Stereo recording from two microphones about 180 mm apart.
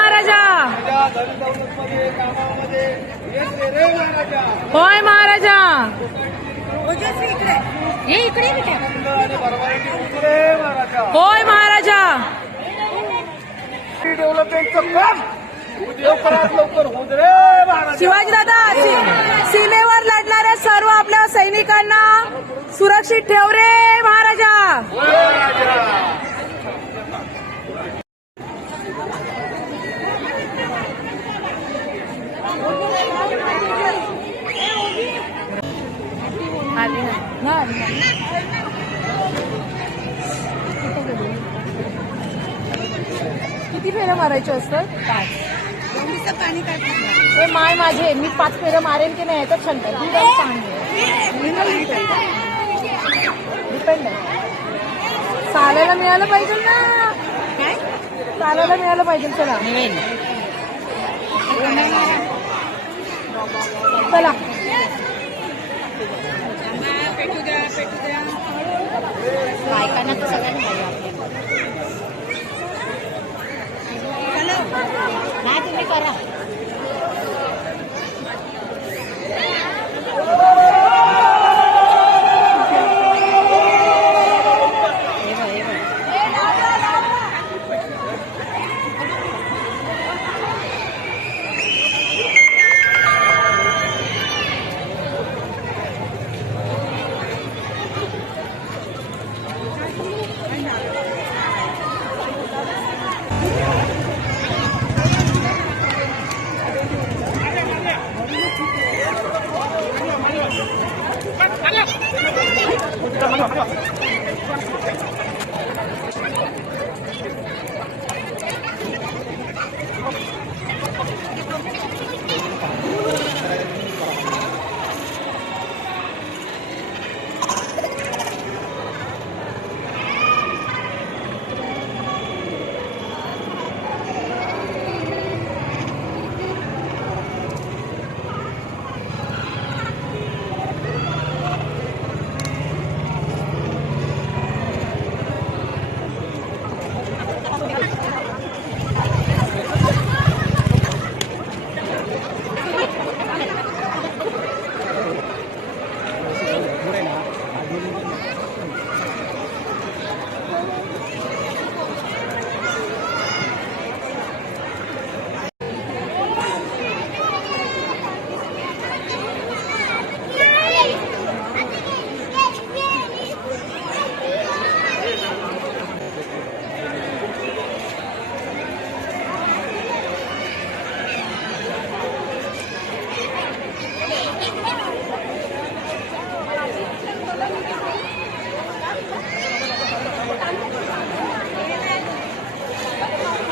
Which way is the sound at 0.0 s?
10° right (ahead or behind).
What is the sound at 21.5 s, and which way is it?
Speech, 15° right (ahead or behind).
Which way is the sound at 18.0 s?
15° right (ahead or behind).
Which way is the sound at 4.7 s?
5° right (ahead or behind).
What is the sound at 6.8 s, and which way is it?
Speech, 75° left (ahead or behind).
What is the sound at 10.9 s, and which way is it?
A man's voice, centre (ahead or behind).